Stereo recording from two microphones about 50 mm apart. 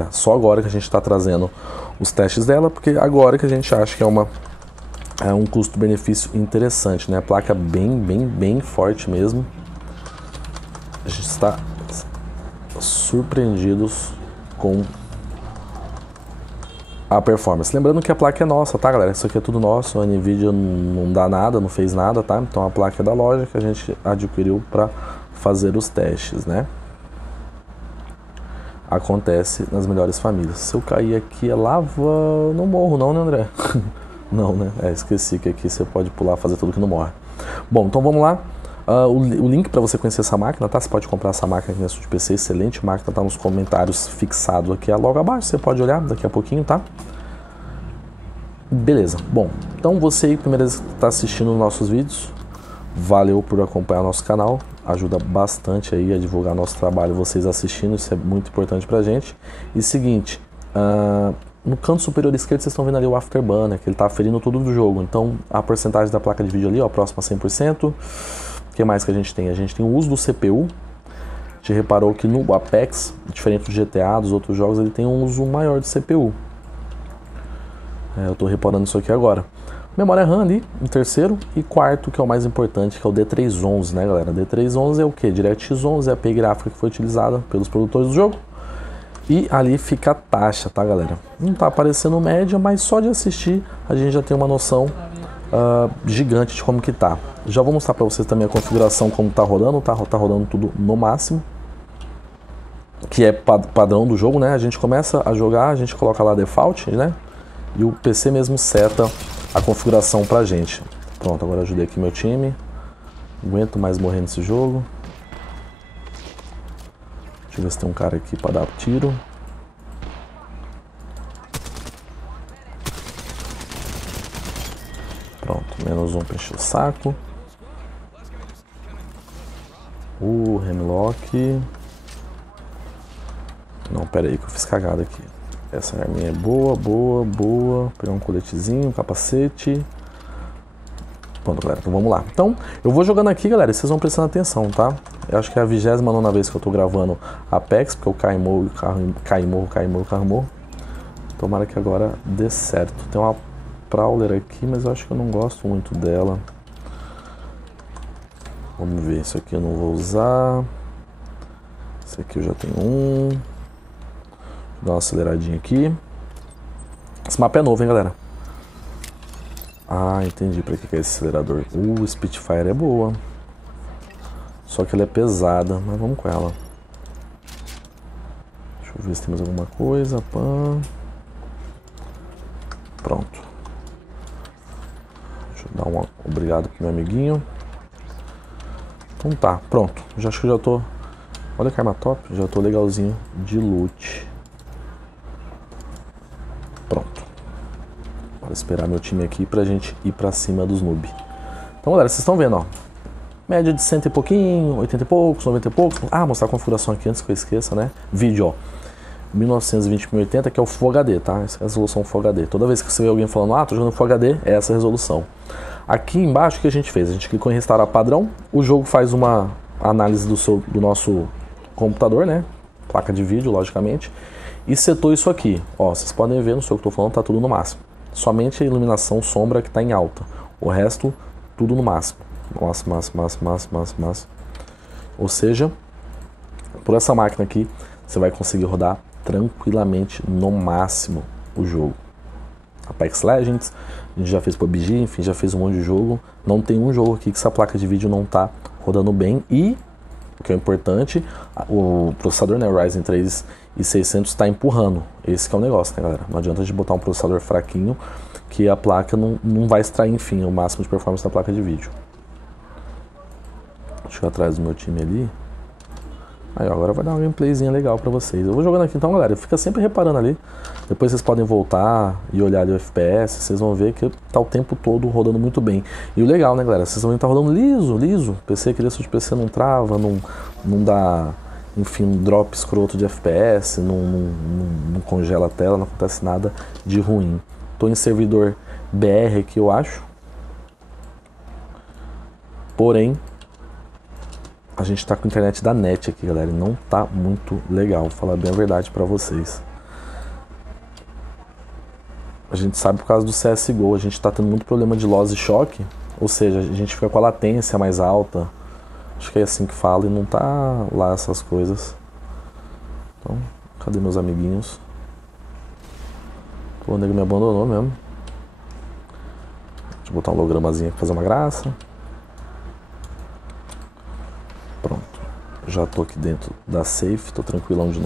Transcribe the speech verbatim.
Só agora que a gente está trazendo os testes dela, porque agora que a gente acha que é, uma, é um custo-benefício interessante, né? A placa bem, bem, bem forte mesmo. A gente está surpreendidos com a performance. Lembrando que a placa é nossa, tá, galera? Isso aqui é tudo nosso, a NVIDIA não dá nada, não fez nada, tá? Então a placa é da loja que a gente adquiriu para fazer os testes, né? Acontece nas melhores famílias. Se eu cair aqui, é lava, não morro não, né, André? Não, né? É, esqueci que aqui você pode pular, fazer tudo que não morre. Bom, então vamos lá. Uh, o, o link para você conhecer essa máquina, tá? Você pode comprar essa máquina aqui na Estúdio P C, excelente máquina, tá nos comentários fixado aqui logo abaixo, você pode olhar daqui a pouquinho, tá? Beleza, bom, então você aí, primeira vez que está assistindo os nossos vídeos, valeu por acompanhar o nosso canal, ajuda bastante aí a divulgar nosso trabalho, vocês assistindo, isso é muito importante pra gente. E seguinte, uh, no canto superior esquerdo vocês estão vendo ali o Afterburner, que ele tá aferindo tudo do jogo, então a porcentagem da placa de vídeo ali, ó, próxima a cem por cento. O que mais que a gente tem? A gente tem o uso do C P U. A gente reparou que no Apex, diferente do G T A, dos outros jogos, ele tem um uso maior do C P U. É, eu estou reparando isso aqui agora. Memória RAM ali, em terceiro. E quarto, que é o mais importante, que é o D trezentos e onze, né, galera? D trezentos e onze é o que? DirectX onze, é a A P I gráfica que foi utilizada pelos produtores do jogo. E ali fica a taxa, tá, galera? Não está aparecendo média, mas só de assistir a gente já tem uma noção Uh, gigante de como que tá. Já vou mostrar para vocês também a configuração como tá rodando, tá, tá rodando tudo no máximo, que é padrão do jogo, né? A gente começa a jogar, a gente coloca lá default, né? E o P C mesmo seta a configuração pra gente. Pronto, agora ajudei aqui meu time. Não aguento mais morrer nesse jogo. Deixa eu ver se tem um cara aqui para dar tiro. Pronto, menos um para encher o saco. O uh, Hemlock. Não, pera aí que eu fiz cagada aqui. Essa arminha é boa, boa, boa. Vou pegar um coletezinho, um capacete. Pronto, galera, então vamos lá. Então, eu vou jogando aqui, galera, e vocês vão prestando atenção, tá? Eu acho que é a vigésima nona vez que eu tô gravando Apex, porque eu caio, morro, caio, morro, caio, morro, caio, morro. Tomara que agora dê certo. Tem uma Prowler aqui, mas eu acho que eu não gosto muito dela. Vamos ver, isso aqui eu não vou usar. Esse aqui eu já tenho um. Vou dar uma aceleradinha aqui. Esse mapa é novo, hein, galera? Ah, entendi pra que é esse acelerador. Uh, Spitfire é boa. Só que ela é pesada, mas vamos com ela. Deixa eu ver se tem mais alguma coisa. Pã. Pronto. Deixa eu dar um obrigado pro meu amiguinho. Então tá, pronto. Já acho que já tô... Olha que arma top. Já tô legalzinho de loot. Pronto. Vou esperar meu time aqui pra gente ir pra cima dos noob. Então, galera, vocês estão vendo, ó. Média de cento e pouquinho, oitenta e poucos, noventa e poucos. Ah, mostrar a configuração aqui antes que eu esqueça, né? Vídeo, ó. mil novecentos e vinte por mil e oitenta, que é o Full H D, tá? Essa é a resolução Full H D. Toda vez que você vê alguém falando, ah, tô jogando Full H D, é essa a resolução. Aqui embaixo, o que a gente fez? A gente clicou em restaurar padrão, o jogo faz uma análise do, seu, do nosso computador, né? Placa de vídeo, logicamente. E setou isso aqui. Ó, vocês podem ver, não sei o que eu tô falando, tá tudo no máximo. Somente a iluminação sombra que tá em alta. O resto, tudo no máximo. Máximo, máximo, máximo, máximo, máximo, máximo. Ou seja, por essa máquina aqui, você vai conseguir rodar tranquilamente no máximo o jogo. Apex Legends, a gente já fez P U B G, enfim, já fez um monte de jogo. Não tem um jogo aqui que essa placa de vídeo não tá rodando bem. E, o que é importante, o processador, né, o Ryzen três mil e seiscentos está empurrando. Esse que é o negócio, né, galera? Não adianta a gente botar um processador fraquinho que a placa não, não vai extrair, enfim, o máximo de performance da placa de vídeo. Deixa eu ir atrás do meu time ali. Aí, ó, agora vai dar uma gameplayzinha legal pra vocês. Eu vou jogando aqui então, galera. Fica sempre reparando ali. Depois vocês podem voltar e olhar ali o F P S. Vocês vão ver que tá o tempo todo rodando muito bem. E o legal, né, galera? Vocês vão estar rodando liso, liso. P C, aquele de P C não trava, não, não dá, enfim, um drop escroto de F P S, não, não, não congela a tela, não acontece nada de ruim. Tô em servidor B R aqui, eu acho. Porém, a gente tá com a internet da net aqui, galera, e não tá muito legal, vou falar bem a verdade pra vocês. A gente sabe por causa do C S G O, a gente tá tendo muito problema de loss e choque, ou seja, a gente fica com a latência mais alta, acho que é assim que fala, e não tá lá essas coisas. Então, cadê meus amiguinhos? Pô, o nego me abandonou mesmo. Deixa eu botar um hologramazinho aqui pra fazer uma graça. Pronto, já tô aqui dentro da safe, tô tranquilão de novo.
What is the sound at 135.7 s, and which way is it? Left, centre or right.
Speech, centre.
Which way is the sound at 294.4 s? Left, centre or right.
Centre.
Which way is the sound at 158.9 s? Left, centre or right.
Centre.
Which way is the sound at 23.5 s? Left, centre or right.
Centre.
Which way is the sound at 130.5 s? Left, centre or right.
Centre.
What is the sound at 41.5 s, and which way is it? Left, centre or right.
Speech, centre.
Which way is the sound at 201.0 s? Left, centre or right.
Centre.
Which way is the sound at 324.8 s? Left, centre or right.
Centre.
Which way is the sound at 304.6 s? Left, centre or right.
Centre.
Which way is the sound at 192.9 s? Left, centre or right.
Centre.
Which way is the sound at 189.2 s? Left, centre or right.
Centre.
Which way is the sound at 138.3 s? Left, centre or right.
Centre.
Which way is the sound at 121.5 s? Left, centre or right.
Centre.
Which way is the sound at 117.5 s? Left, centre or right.
Centre.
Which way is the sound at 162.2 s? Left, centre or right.
Centre.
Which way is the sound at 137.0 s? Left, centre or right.
Centre.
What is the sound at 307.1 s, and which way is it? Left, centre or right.
Speech, centre.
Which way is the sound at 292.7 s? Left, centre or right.
Centre.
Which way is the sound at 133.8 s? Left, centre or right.
Centre.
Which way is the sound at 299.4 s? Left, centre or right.
Centre.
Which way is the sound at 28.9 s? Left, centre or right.
Centre.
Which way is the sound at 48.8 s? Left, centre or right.
Centre.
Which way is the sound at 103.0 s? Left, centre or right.
Centre.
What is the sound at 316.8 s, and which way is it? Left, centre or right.
Speech, centre.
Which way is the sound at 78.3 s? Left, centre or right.
Centre.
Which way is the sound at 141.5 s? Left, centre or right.
Centre.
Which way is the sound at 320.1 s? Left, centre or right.
Centre.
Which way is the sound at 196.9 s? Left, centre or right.
Centre.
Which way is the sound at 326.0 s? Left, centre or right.
Centre.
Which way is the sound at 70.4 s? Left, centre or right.
Centre.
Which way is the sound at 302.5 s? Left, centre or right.
Centre.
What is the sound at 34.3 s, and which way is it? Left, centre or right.
Speech, centre.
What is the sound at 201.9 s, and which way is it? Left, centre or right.
Speech, centre.